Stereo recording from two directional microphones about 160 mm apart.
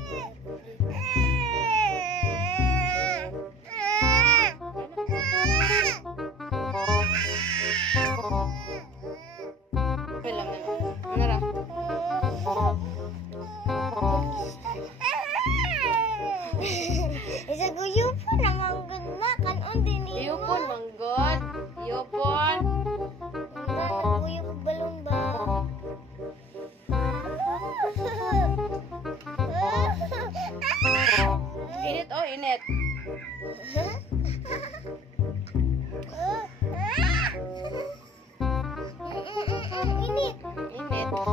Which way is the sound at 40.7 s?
10° left (ahead or behind).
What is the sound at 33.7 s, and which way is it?
Music, 40° left (ahead or behind).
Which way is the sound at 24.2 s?
40° left (ahead or behind).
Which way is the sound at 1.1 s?
5° left (ahead or behind).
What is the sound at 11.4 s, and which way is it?
Music, centre (ahead or behind).